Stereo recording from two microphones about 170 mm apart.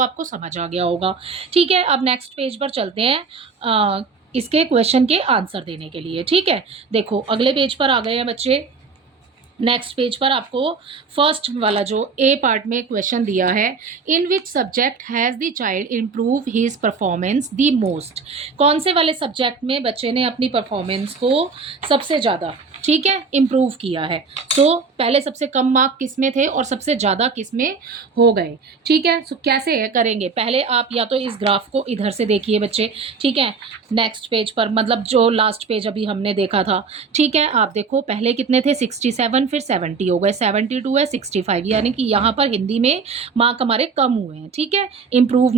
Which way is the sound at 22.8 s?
40° right (ahead or behind).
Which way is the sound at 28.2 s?
70° right (ahead or behind).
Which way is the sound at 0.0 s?
50° right (ahead or behind).